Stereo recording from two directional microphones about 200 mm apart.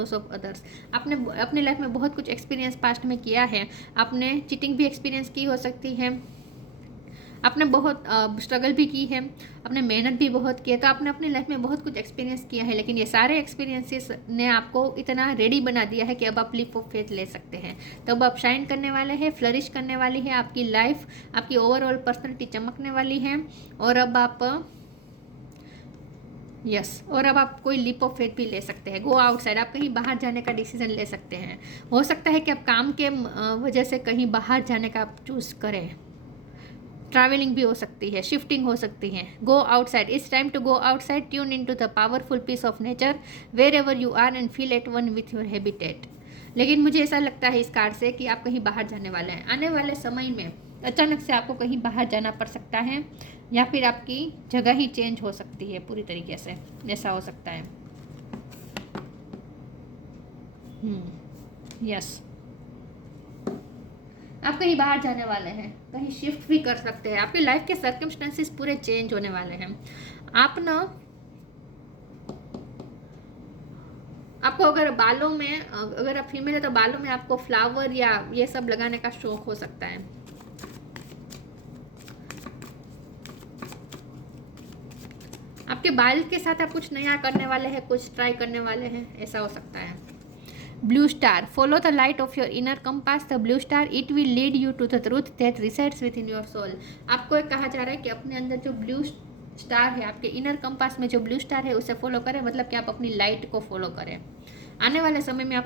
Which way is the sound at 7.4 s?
55° right (ahead or behind).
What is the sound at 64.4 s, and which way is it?
A woman's voice, 45° right (ahead or behind).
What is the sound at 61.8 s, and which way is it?
A woman's voice, 40° right (ahead or behind).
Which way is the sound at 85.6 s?
60° right (ahead or behind).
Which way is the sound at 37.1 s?
55° right (ahead or behind).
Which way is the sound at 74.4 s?
55° right (ahead or behind).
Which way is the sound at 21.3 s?
55° right (ahead or behind).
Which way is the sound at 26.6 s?
55° right (ahead or behind).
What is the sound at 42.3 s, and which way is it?
A woman's voice, 55° right (ahead or behind).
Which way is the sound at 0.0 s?
60° right (ahead or behind).